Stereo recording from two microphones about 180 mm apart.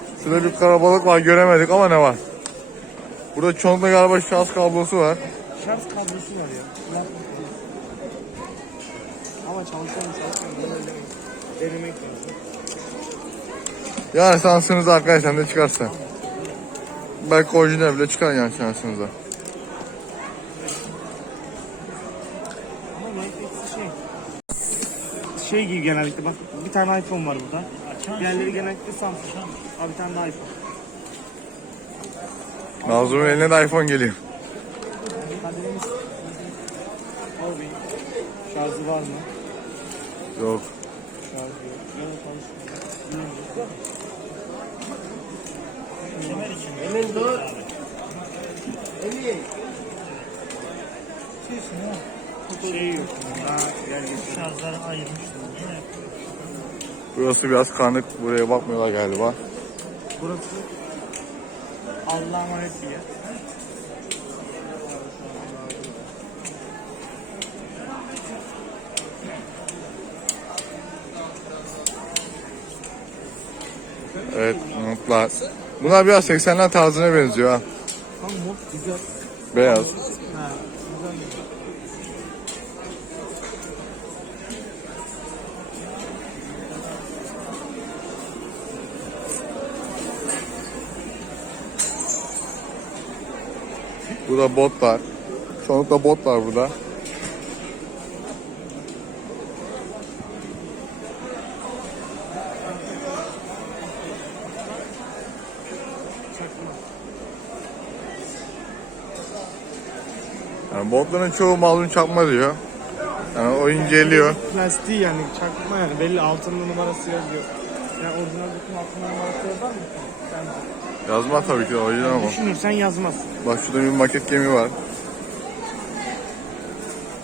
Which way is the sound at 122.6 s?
55° right (ahead or behind).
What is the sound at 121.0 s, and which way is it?
Speech, 5° left (ahead or behind).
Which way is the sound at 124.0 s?
10° left (ahead or behind).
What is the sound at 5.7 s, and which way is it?
Speech, 65° left (ahead or behind).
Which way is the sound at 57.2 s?
10° left (ahead or behind).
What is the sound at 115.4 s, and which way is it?
Speech, 75° right (ahead or behind).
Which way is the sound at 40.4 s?
10° left (ahead or behind).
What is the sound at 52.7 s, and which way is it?
Speech, 55° left (ahead or behind).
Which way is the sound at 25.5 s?
60° left (ahead or behind).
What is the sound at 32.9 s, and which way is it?
Speech, 5° left (ahead or behind).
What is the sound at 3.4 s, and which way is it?
A man's voice, centre (ahead or behind).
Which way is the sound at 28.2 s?
70° left (ahead or behind).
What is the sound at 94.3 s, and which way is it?
Speech, centre (ahead or behind).